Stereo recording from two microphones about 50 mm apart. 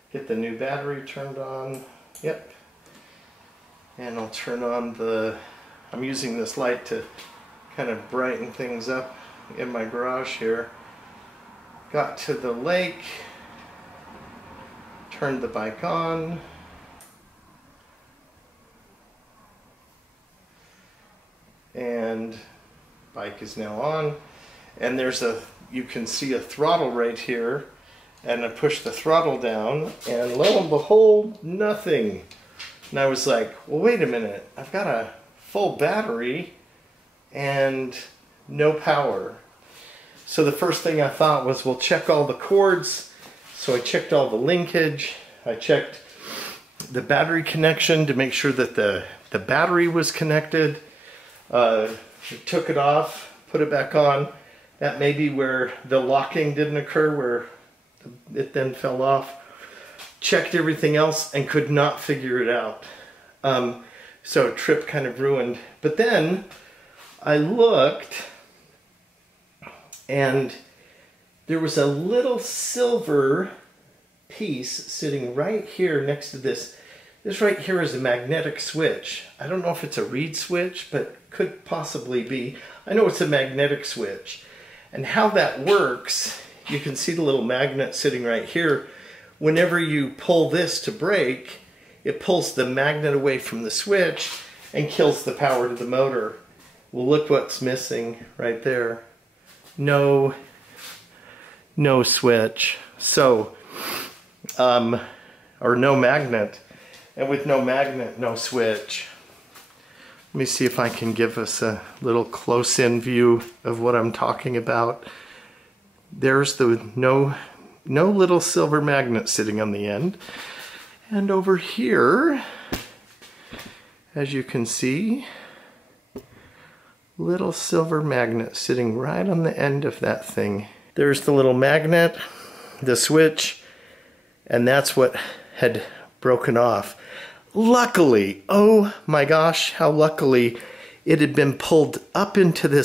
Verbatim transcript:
Get the new battery turned on. Yep. And I'll turn on the, I'm using this light to kind of brighten things up in my garage here. Got to the lake, turned the bike on. And bike is now on. And there's a, you can see a throttle right here. And I pushed the throttle down, and lo and behold, nothing. And I was like, well, wait a minute, I've got a full battery and no power. So the first thing I thought was, well, check all the cords. So I checked all the linkage. I checked the battery connection to make sure that the, the battery was connected. Uh, took it off, put it back on. That may be where the locking didn't occur, where it then fell off. Checked everything else and could not figure it out. Um, so trip kind of ruined. But then I looked and there was a little silver piece sitting right here next to this. This right here is a magnetic switch. I don't know if it's a reed switch, but could possibly be. I know it's a magnetic switch. And how that works, you can see the little magnet sitting right here. Whenever you pull this to brake, it pulls the magnet away from the switch and kills the power to the motor. Well, look what's missing right there. No, no switch. So, um, or no magnet. And with no magnet, no switch. Let me see if I can give us a little close-in view of what I'm talking about. There's the no, no little silver magnet sitting on the end. And over here, as you can see, little silver magnet sitting right on the end of that thing. There's the little magnet, the switch, and that's what had broken off. Luckily, oh my gosh, how luckily, it had been pulled up into this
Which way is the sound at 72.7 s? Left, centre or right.
Centre.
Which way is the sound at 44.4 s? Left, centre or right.
Right.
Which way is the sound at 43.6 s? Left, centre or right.
Centre.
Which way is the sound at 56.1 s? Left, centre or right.
Centre.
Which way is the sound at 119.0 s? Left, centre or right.
Centre.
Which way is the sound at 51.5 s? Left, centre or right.
Right.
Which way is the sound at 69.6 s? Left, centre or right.
Centre.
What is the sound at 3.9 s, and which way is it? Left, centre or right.
Speech, centre.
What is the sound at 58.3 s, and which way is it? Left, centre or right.
Speech, right.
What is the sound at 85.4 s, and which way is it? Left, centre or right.
Speech, centre.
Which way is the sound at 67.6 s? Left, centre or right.
Centre.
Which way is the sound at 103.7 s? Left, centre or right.
Right.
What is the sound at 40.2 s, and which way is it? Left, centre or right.
Speech, right.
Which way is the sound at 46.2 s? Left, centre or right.
Right.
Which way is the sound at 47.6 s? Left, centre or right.
Right.